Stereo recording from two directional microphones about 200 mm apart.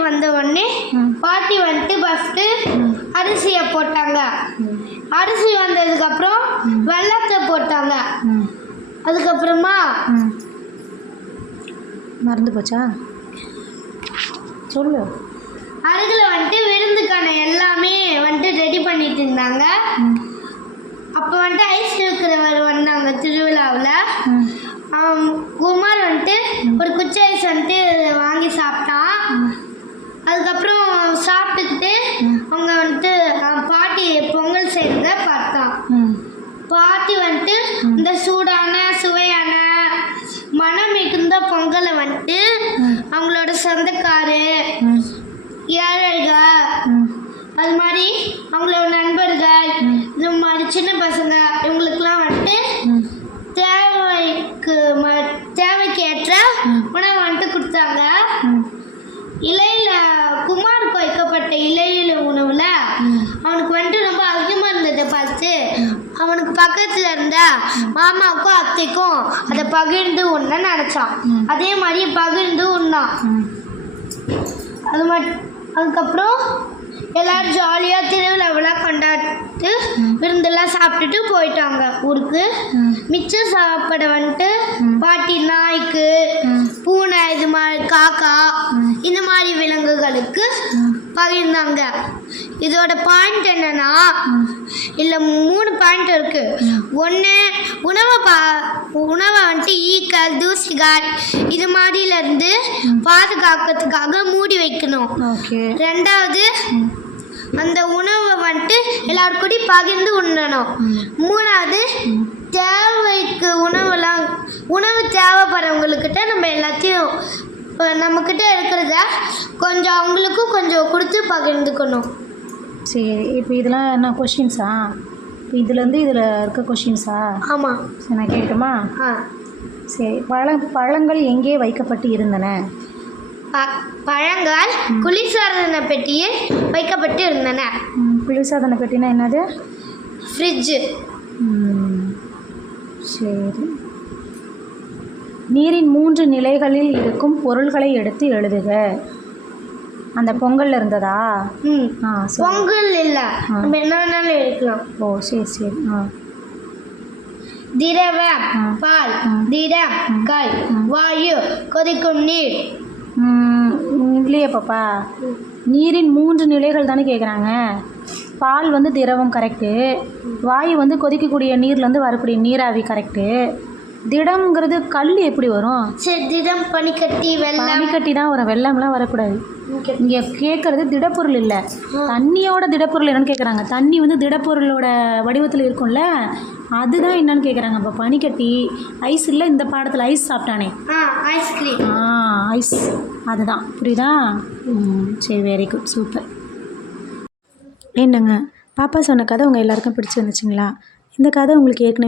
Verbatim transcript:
வந்த உடனே பாட்டி வந்துட்டு ஃபஸ்ட்டு அரிசியை போட்டாங்க. அரிசி வந்ததுக்கப்புறம் வெள்ளத்தை போட்டாங்க. அதுக்கப்புறமா மறந்து போச்சா சொல்லு. அருகில் வந்துட்டு விருந்துக்கான எல்லாமே வந்துட்டு ரெடி பண்ணிட்டு இருந்தாங்க. அப்போ வந்துட்டு ஐஸ் இருக்கிறவர் வந்தாங்க திருவிழாவில். குமார் வந்துட்டு ஒரு குச்சி ஐஸ் வந்துட்டு வாங்கி சாப்பிட்டான். அதுக்கப்புறம் சாப்பிட்டுக்கிட்டு அவங்க வந்துட்டு பாட்டி பொங்கல் செய்கிறத பார்த்தான். பாட்டி வந்துட்டு இந்த சூடான சுவையான மனம் மிகுந்த பொங்கலை வந்துட்டு அவங்களோட சொந்தக்காரு ஏழைகள் அது மாதிரி அவங்களோட நண்பர்கள் இந்த மாதிரி சின்ன பசங்க இவங்களுக்கெல்லாம் வந்துட்டு தேவைக்கு தேவைக்கு ஏற்ற உணவை வந்துட்டு கொடுத்தாங்க. இலையில குமாருக்கு வைக்கப்பட்ட இலையில உணவுல அவனுக்கு வந்துட்டு ரொம்ப அதிகமாக இருந்ததை பார்த்து அவனுக்கு பக்கத்துல இருந்த மாமாவுக்கும் அத்தைக்கும் அதை பகிர்ந்து உண்ண நினைச்சான். அதே மாதிரி பகிர்ந்து உண்ணான். அது மட்டும் அதுக்கப்புறம் எல்லாரும் ஜாலியாக திருவிழாவெல்லாம் கொண்டாடிட்டு விருந்தெல்லாம் சாப்பிட்டுட்டு போயிட்டாங்க ஊருக்கு. மிச்சம் சாப்பாடை வந்துட்டு பாட்டி நாய்க்கு பூனை இது மாதிரி காக்கா இந்த மாதிரி விலங்குகளுக்கு பகிர்ந்தாங்க. இதோட பாயிண்ட் என்னன்னா இல்லை மூணு பாயிண்ட் இருக்கு. ஒன்று உணவை பா உணவை வந்துட்டு ஈக்கள் தூசிகள் இது மாதிரிலேருந்து பாதுகாக்கிறதுக்காக மூடி வைக்கணும். ரெண்டாவது அந்த உணவை வந்துட்டு எல்லாரும் கூடி பகிர்ந்து உண்ணணும். மூணாவது தேவைக்கு உணவுலாம் உணவு தேவைப்படுறவங்கக்கிட்ட நம்ம எல்லாத்தையும் நம்மக்கிட்ட இருக்கிறத கொஞ்சம் அவங்களுக்கும் கொஞ்சம் கொடுத்து பகிர்ந்துக்கணும். சரி, இப்போ இதெல்லாம் என்ன கொஷின்ஸா? இதுலேருந்து இதில் இருக்க கொஷின்ஸா? ஆமாம். சரி, நான் கேட்கட்டுமா? ஆ சரி. பழ பழங்கள் எங்கே வைக்கப்பட்டு இருந்தன? பழங்கள் குளிர்சாதன பெட்டியில் வைக்கப்பட்டு இருந்தன. குளிர்சாதன பெட்டினா என்னது? ஃப்ரிட்ஜு. சரி. நீரின் மூன்று நிலைகளில் இருக்கும் பொருள்களை எடுத்து எழுதுக. அந்த பொங்கல்ல இருந்ததா? ம். ஆ பொங்கல் இல்லை, நம்ம என்ன வேணாலும் எடுக்கலாம். ஓ சரி சரி. ஆ திரவம் பால், திடம் கல், வாயு கொதிக்கும் நீர். இல்லையே பாப்பா, நீரின் மூன்று நிலைகள் தானே கேட்குறாங்க. பால் வந்து திரவம் கரெக்டு, வாயு வந்து கொதிக்கக்கூடிய நீர்லேருந்து வரக்கூடிய நீராவி கரெக்டு, திடம்ங்கிறது கல் எப்படி வரும்? சரி, திடம் பனிக்கட்டி வெள்ளம். பனிக்கட்டி தான் வரும், வெள்ளம்லாம் வரக்கூடாது. இங்கே கேட்குறது திடப்பொருள் இல்லை, தண்ணியோட திடப்பொருள் என்னென்னு கேட்குறாங்க. தண்ணி வந்து திடப்பொருளோட வடிவத்தில் இருக்கும்ல, அதுதான் என்னன்னு கேட்குறாங்க. இப்போ பனிக்கட்டி ஐஸ் இல்லை, இந்த பாடத்தில் ஐஸ் சாப்பிட்டானே ஐஸ்கிரீம். ஆ ஐஸ், அதுதான். புரியுதா? சரி, வெரி குட், சூப்பர். என்னங்க பாப்பா சொன்ன கதை உங்கள் எல்லாருக்கும் பிடிச்சிருந்துச்சுங்களா? இந்த கதை உங்களுக்கு ஏற்கனவே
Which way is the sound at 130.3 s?
15° right (ahead or behind).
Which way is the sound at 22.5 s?
65° left (ahead or behind).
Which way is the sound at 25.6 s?
65° left (ahead or behind).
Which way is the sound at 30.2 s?
70° left (ahead or behind).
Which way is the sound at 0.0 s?
50° left (ahead or behind).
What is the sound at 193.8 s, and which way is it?
A woman's voice, 30° left (ahead or behind).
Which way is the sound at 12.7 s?
60° right (ahead or behind).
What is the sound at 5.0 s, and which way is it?
A woman's voice, 25° left (ahead or behind).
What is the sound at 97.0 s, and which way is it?
Child singing, 50° left (ahead or behind).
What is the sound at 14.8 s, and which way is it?
Speech, 35° right (ahead or behind).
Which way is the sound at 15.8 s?
60° left (ahead or behind).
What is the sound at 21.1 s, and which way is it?
A child's voice, 65° left (ahead or behind).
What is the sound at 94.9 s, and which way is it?
A woman's voice, 55° left (ahead or behind).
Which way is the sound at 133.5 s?
Centre (ahead or behind).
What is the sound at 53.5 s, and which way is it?
Child singing, 60° left (ahead or behind).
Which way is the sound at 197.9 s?
35° left (ahead or behind).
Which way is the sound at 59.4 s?
60° left (ahead or behind).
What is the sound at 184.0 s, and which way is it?
A woman's voice, 35° left (ahead or behind).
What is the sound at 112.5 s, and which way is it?
Child singing, 15° left (ahead or behind).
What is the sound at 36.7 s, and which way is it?
Child singing, 55° left (ahead or behind).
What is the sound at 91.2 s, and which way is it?
Child singing, 65° left (ahead or behind).